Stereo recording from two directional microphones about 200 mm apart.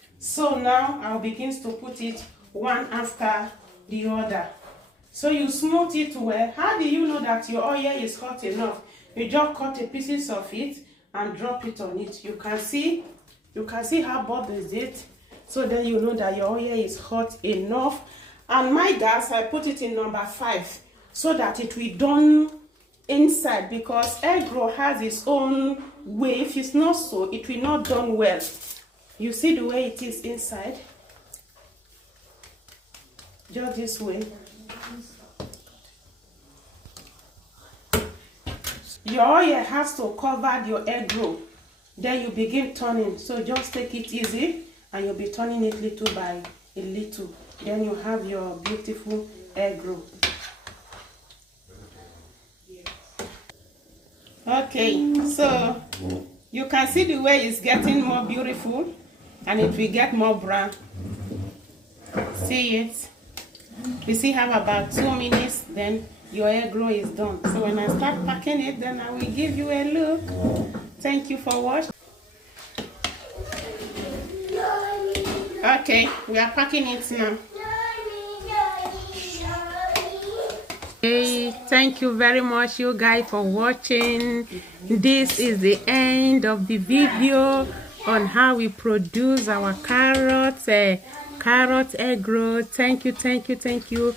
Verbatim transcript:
So now I'll begin to put it one after the other. So you smooth it well. How do you know that your oil is hot enough? You just cut a pieces of it and drop it on it. You can see, you can see how bubbles it. So then you know that your oil is hot enough. And my gas, I put it in number five so that it will done inside, because egg roll has its own way. If it's not so, it will not done well. You see the way it is inside? Just this way. Your oil has to cover your egg roll. Then you begin turning. So just take it easy and you'll be turning it little by a little. Then you have your beautiful egg roll. Okay, so you can see the way it's getting more beautiful and it will get more brown. See it? We see have about two minutes, then your egg roll is done. So when I start packing it, then I will give you a look. Thank you for watching. Okay, we are packing it now. Hey, thank you very much, you guys, for watching. This is the end of the video on how we produce our carrots, uh, carrot egg roll. Thank you, thank you, thank you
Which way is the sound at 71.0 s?
40° right (ahead or behind).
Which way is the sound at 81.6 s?
5° right (ahead or behind).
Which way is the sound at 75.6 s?
45° right (ahead or behind).